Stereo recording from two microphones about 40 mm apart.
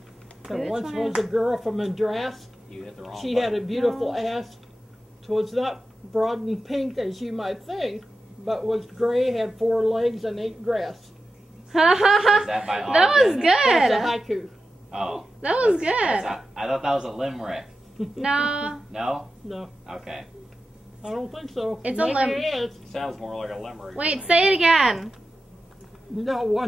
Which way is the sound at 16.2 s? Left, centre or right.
Centre.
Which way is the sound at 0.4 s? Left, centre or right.
Centre.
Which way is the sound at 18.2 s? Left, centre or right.
Right.